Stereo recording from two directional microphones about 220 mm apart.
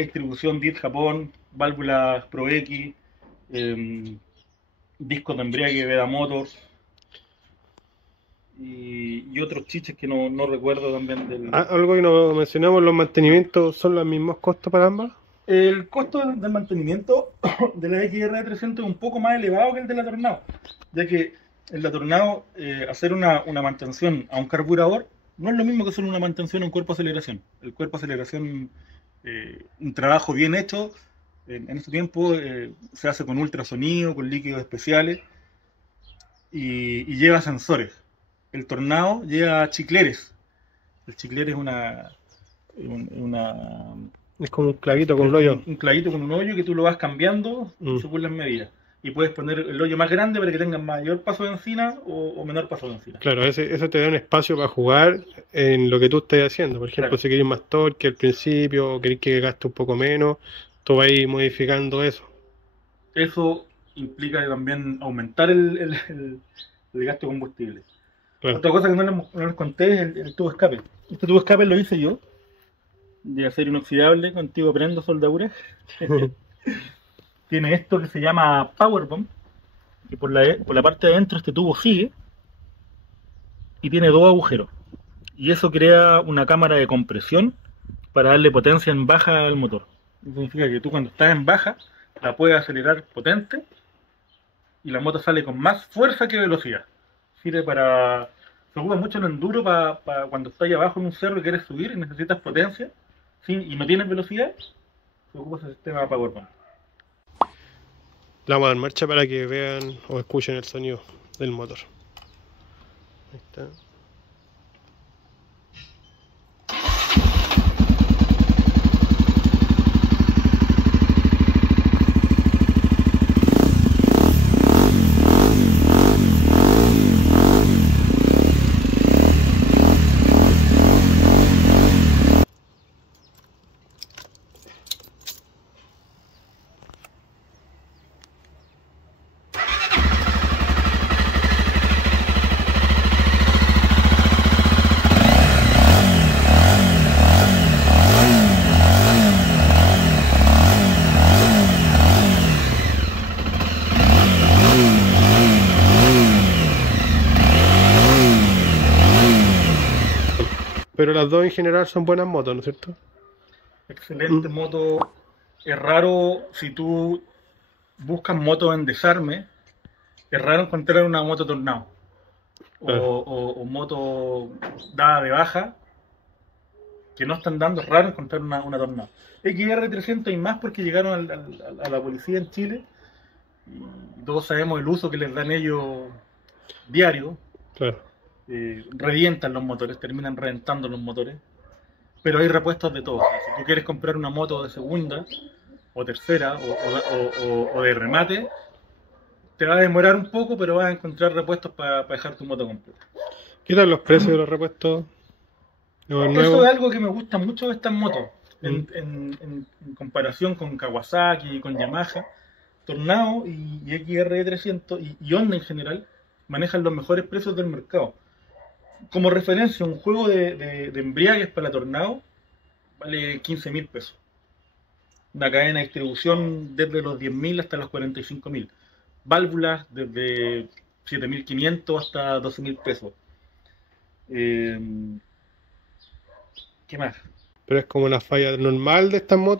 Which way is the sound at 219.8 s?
10° right (ahead or behind).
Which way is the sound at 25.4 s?
35° right (ahead or behind).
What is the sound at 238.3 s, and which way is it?
A man's voice, 40° right (ahead or behind).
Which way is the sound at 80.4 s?
40° right (ahead or behind).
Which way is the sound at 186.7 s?
15° right (ahead or behind).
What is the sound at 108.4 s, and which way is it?
Speech, 5° right (ahead or behind).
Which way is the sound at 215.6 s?
15° right (ahead or behind).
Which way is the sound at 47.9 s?
10° right (ahead or behind).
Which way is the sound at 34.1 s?
15° right (ahead or behind).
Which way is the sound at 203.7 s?
5° right (ahead or behind).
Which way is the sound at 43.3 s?
40° right (ahead or behind).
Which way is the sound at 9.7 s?
45° right (ahead or behind).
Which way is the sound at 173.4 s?
15° right (ahead or behind).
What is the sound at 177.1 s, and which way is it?
A man's voice, 20° right (ahead or behind).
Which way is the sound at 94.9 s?
20° right (ahead or behind).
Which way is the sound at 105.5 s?
10° right (ahead or behind).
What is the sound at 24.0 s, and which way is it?
Speech, 10° right (ahead or behind).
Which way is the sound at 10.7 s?
10° right (ahead or behind).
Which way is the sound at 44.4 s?
10° right (ahead or behind).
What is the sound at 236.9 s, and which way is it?
A man's voice, 10° right (ahead or behind).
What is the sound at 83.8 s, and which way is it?
Speech, 40° right (ahead or behind).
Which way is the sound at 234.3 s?
10° right (ahead or behind).